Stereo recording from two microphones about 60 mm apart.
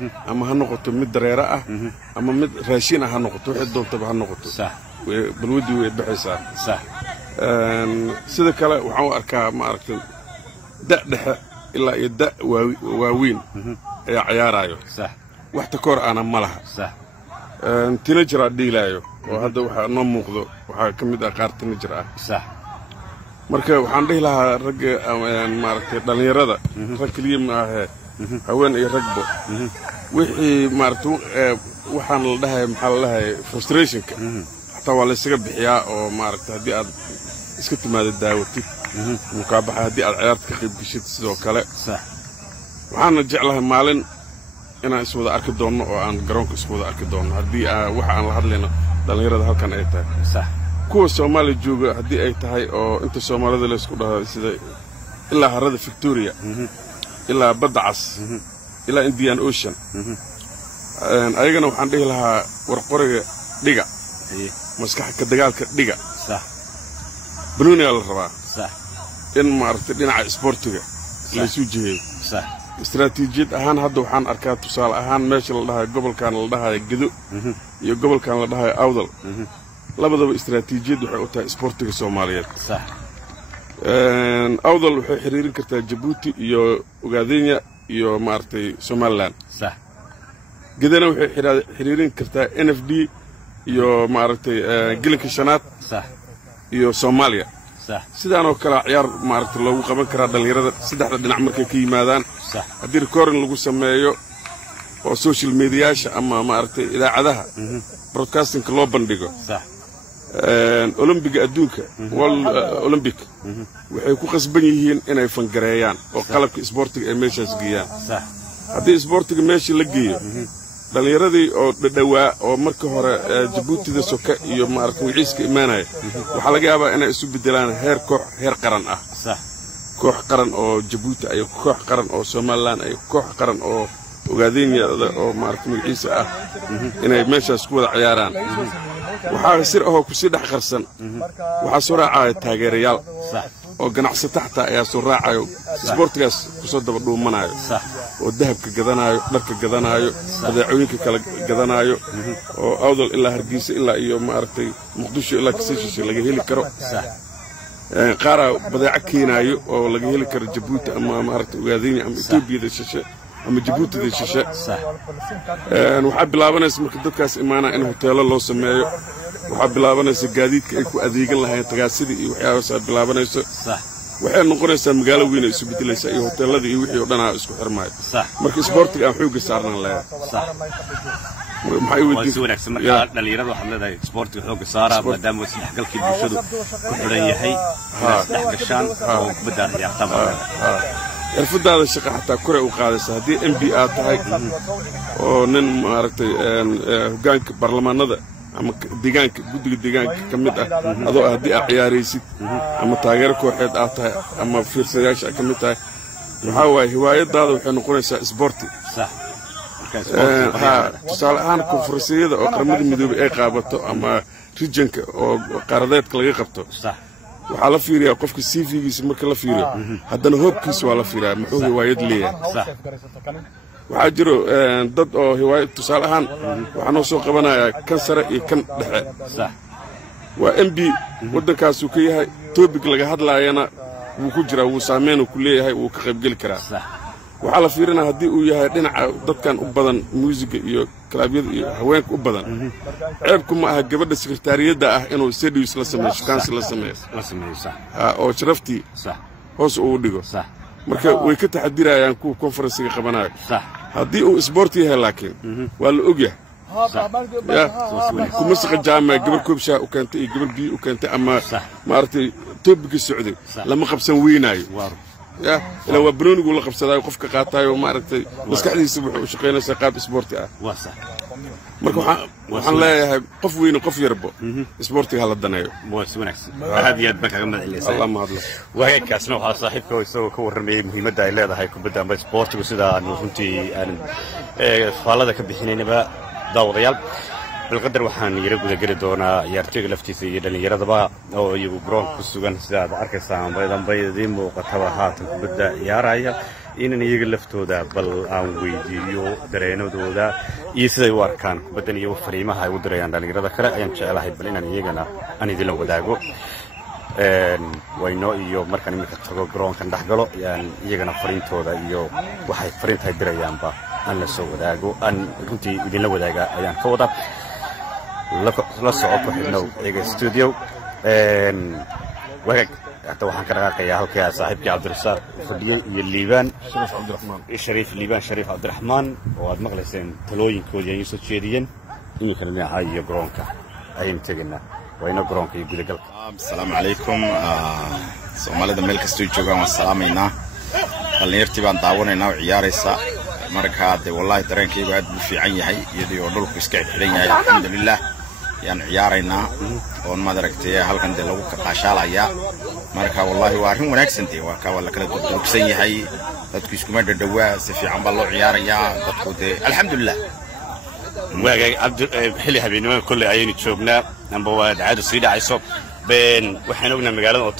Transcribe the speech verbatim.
ama ha noqoto mid dareera ah ama mid raashin ah ha noqoto wixii doontaba ha noqoto sax balwadi way baxaysaa sax een sida kale waxaan u arkaa ma aragtay da dhexe ilaa iyo da waaweyn ayaa ciyaarayo sax wax ta koor ana malaha sax een tina jira dhiilaayo oo hadda waxa noo muuqdo waxa kamid ah qaar tina jira sax marka waxaan dhihi lahaa rag ma aragtay dhalinyarada rag kaliya ma aha haween iyo ragbo wixii ma aragtay waxaan la dhahay maxaa la dhahay frustration ka hatta waa la isaga bixiyaa oo ma aragtay hadii aad iska timaado daawatid mukaabaxa hadii aad ciyaarta ka qayb gashid sidoo kale sax waxaan jeclahay maalin inaan is wada arki doono oo aan garoonka is wada arki doono hadii waxa aan la hadlayno dhalinyarada halkan ay tahay sax kuwa Soomaali jooga hadii ay tahay oo inta Soomaalida la isku dhahay sida ilaa harada Victoria ilaa badda cas ilaa Indian Ocean een ayagana waxaan dhihi lahaa warqoriga dhiga maskax ka dagaalka dhiga sax banooni la rabaa sax in ma aragtay dhinaca sportiga la soo jeeyo sax istaraatiijiyad ahaan hadda waxaan arkaa tusaale ahaan meesha la dhahay gobolkan la dhahay Gedo iyo gobolkan la dhahay Awdal labadaba istaraatiijiyad waxay u tahay sportiga Soomaaliyeed sax een Awdal waxay xiriirin kartaa Djibouti iyo Ogaadenya iyo maartay Somaliland sax Gedana waxay xiriirin kartaa N F D iyo maartay Gilinka Shanaad sax iyo Soomaaliya sax sidaan oo kala ciyaar maartay lagu qaban karaa dhalinyarada saddexda dhinac markay ka yimaadaan sax hadii recording lagu sameeyo oo social media ama maartay idaacadaha broadcasting loo bandhigo sax een Olympic adduunka World Olympic waxay ku qasban yihiin inay fangareeyaan oo qalabka sportiga ay meeshaas geeyaan sax hadii sportiga meesha la geeyo dhalinyaradii oo dhawaa oo marka hore Djibouti soka iyo maartay wiciiska imaanay waxa laga yaabaa inay isu bedelaan heer koox heer qaran ah sax koox qaran oo Djibouti ay koox qaran oo Somaliland ay koox qaran oo Ogaadenya oo maartay wiciisa ah inay meeshaas ku wada ciyaaraan waxa sir ah ku si dhax qarsan waxa soo raacay taageerayaal sax oo ganacsato xataa ayaa soo raacayo sportigaas ku soo daba dhuumanayo sax oo dahabka gadanayo dharka gadanayo badeecooyinka kala gadanayo oo Awdal ilaa Hargeysa ilaa iyo maartay Muqdisho ilaa Kismaayo laga heli karo sax ee qaara badeeco keenayo oo laga heli karo Djibouti ama maartay Ogaadenya ama Ethiopia shishe ama Djibouti shishe sax ee waxa bilaabanaysa marka dadkaas imaana in hoteelo loo sameeyo waxa bilaabanaysa gaadiidka ay ku adeegan lahayn tagaasida iyo waxyaabo bilaabanaysa sax waxay noqonaysaa magaalo weyn ay isu bedelaysaa iyo hoteelada iyo wixii oo dhan isku xirmaayo sax marka sportiga aan xoog saarnaan lahayn sax maxay weydiin soo wanaagsan marka dhalinyarada waxa leedahay sportiga xoog saara maadaama isdhexgalkii bulshadu ku xiran yahay isdhexgashaan oo kubadda ciyaartaba xirfadaada shaqo xataa kore u qaadaysa hadii M B A tahay oo nin maaragtay een hoggaanka baarlamaanada ama deegaanka guddiga deegaanka kamid ah adoo hadii aad ciyaaraysid ama taageero kooxeed aad tahay ama fiirsadayaasha kamid tahay waxa way hiwaayadaada waxay noqonaysaa isboorti sax marka tusaale ahaan konfurensiyada oo qaramada midoobay ay qaabato ama regionka oo qaaradeedka laga qabto sax waxa la fiiriyaa qofka C V-giisa marka la fiiriyo haddana hoobkiisa waa la fiiriyaa muxuu hiwaayad leeyahay sax waxa jiro dad oo hiwaayad tusaale ahaan waxaan soo qabanayaa kan sare iyo kan dhexe sax waa M B wadankaas uu ka yahay topic laga hadlaayana wuu ku jiraa wuu saameyn ku leeyahay wuu ka qayb gali karaa sax waxa la fiirinaa hadii uu yahay dhinaca dadkan u badan musiga iyo kalaabiyada iyo haweenka u badan ceebku ma aha gabadha sekretariyada ah inuu studios la sameeyo council la sameeyo la sameeyo sax oo sharafti sax hoos uu dhigo sax marka way ka taxadirayaan ku conference-ga qabanayo sax hadii uu sport yahay laakiin waa la og yahay kuma saqa jaamay gabar koobsha u keentay iyo gabar bii u keentay ama maartay topic socday lama qabsan weynaayo يا لو بروني يقول لك بصداي قفك قاطاي وما عرفتي مسكحدي يسبح وشقينا سقاب سبورتي اه واسع marka waxaan leeyahay qof weyn qof yarbo isboortiga hala danayo moos wanaagsan aad iyo aad baan kaga madcilaysaa Allah ma hadlo waagkaasna waxa saaxiibka isagoo ka warramay muhiimadda ay leedahay kubadda ama isboortigu sida aan runtii aan ee faalada ka bixinaynaba daawadayaal بالقدر waxaan yiri guda gali doonaa ciyaartooyga laftiisa iyo dhalinyaradaba oo iyagu garoon ku sugan sida aad arkaysaan baydanbaydii muuqataba haatan kubadda ciyaaraya inay iyaga laftooda bal aan weydiiyo dareenadooda iyo sida ay u arkaan kubaddan iyo fariimaha ay u dirayaan dhalinyarada kale ayaan jecelahay bal inaan iyagana aan idin wadaago een wayno iyo markaan imika tago garoonkan dhaxgalo iyagana fariintooda iyo waxay fariinta dirayaanba aan la soo wadaago aan runtii idin la wadaaga ayaan ka wada la socoto xidhnow eega studio een wagaag hata waxaan ka dhaqaaqayaa halka saaxiibkii Cabdirasaaq fadhiyay iyo Liibaan Shariif Cabdiraxmaan Shariif Liibaan Shariif Cabdiraxmaan oo aad maqlayseen talooyinkooda ay soo jeediyeen in kala leeyahay iyo garoonka ayaan tagnaa wayna garoonka iyo gudagalka assalaamu calaykum Soomaalida meel kasta oo joogaan waan salaameynaa dhalinyartii baan daawanaynaa ciyaaraysa marka de wallahi dareenkaygu aad u fiican yahay iyadoo dhulku iska xiran yahay alxamdulillah yaan ciyaarayna oo ma daragtay halkan de lagu ka qaashaalaya marka wallahi waa arrin wanaagsan ee waa ka wala kala dugsan yahay dadku isku ma dhadhawaa si fiican baa loo ciyaaraya dadku de alxamdulillah waaga abdu xilli habeenimo kulli ayaynu joognaa amba waa caado sii dhacayso been waxaan ognahay magaalada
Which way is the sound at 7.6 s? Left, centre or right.
Centre.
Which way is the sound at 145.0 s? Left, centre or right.
Right.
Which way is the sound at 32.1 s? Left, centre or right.
Centre.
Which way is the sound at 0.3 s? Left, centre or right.
Centre.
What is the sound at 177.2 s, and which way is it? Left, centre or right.
Speech, centre.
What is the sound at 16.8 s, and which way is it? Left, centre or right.
Speech, centre.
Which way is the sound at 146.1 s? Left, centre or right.
Centre.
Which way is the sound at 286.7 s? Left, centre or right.
Left.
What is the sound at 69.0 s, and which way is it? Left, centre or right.
Speech, centre.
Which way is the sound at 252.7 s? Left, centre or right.
Centre.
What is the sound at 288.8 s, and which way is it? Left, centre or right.
Speech, centre.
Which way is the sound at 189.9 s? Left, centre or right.
Centre.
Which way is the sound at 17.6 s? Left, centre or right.
Centre.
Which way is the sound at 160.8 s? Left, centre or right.
Centre.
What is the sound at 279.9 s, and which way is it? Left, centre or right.
Speech, left.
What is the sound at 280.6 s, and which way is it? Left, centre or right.
A man's voice, left.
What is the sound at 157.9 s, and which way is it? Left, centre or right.
Speech, centre.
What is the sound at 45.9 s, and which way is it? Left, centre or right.
Speech, centre.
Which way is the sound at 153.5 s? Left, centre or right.
Centre.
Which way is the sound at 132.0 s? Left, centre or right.
Centre.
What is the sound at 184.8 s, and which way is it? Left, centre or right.
Speech, centre.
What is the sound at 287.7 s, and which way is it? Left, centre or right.
Speech, left.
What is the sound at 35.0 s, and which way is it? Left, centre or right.
Speech, centre.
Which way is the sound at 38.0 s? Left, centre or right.
Centre.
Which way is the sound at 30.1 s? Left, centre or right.
Centre.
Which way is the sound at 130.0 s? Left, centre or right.
Centre.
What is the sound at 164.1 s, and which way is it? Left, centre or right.
Speech, centre.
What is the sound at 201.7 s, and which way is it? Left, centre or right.
Speech, centre.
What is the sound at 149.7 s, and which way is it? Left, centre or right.
Speech, centre.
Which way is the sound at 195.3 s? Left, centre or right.
Centre.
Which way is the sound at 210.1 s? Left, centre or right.
Centre.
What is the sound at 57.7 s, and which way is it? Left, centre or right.
Speech, centre.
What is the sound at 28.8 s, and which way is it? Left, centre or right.
Speech, centre.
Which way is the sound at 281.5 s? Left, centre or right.
Left.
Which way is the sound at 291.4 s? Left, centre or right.
Left.